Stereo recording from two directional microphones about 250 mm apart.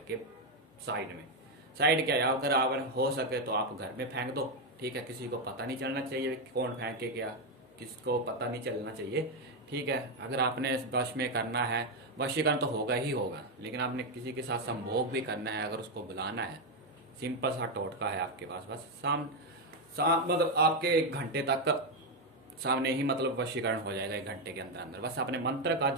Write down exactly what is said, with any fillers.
के साइड में। साइड क्या है, अगर अगर हो सके तो आप घर में फेंक दो, ठीक है, किसी को पता नहीं चलना चाहिए कौन फेंक के क्या, किसको पता नहीं चलना चाहिए, ठीक है। अगर आपने वश में करना है, वशीकरण तो होगा ही होगा, लेकिन आपने किसी के साथ संभोग भी करना है, अगर उसको बुलाना है, सिंपल सा टोटका है आपके पास, बस साम साम मतलब आपके एक घंटे तक सामने ही मतलब वशीकरण हो जाएगा, एक घंटे के अंदर अंदर। बस आपने मंत्र का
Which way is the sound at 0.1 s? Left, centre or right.
Right.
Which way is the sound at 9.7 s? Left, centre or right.
Right.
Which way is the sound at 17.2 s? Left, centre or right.
Right.